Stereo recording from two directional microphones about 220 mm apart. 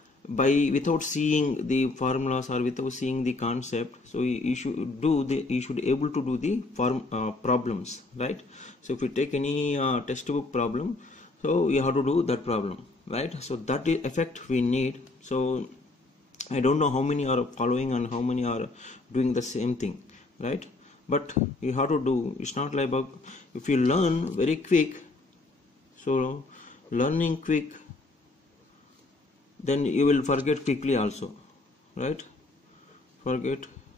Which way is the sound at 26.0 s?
35° left (ahead or behind).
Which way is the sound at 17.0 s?
30° left (ahead or behind).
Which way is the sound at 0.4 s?
35° left (ahead or behind).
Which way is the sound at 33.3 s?
35° left (ahead or behind).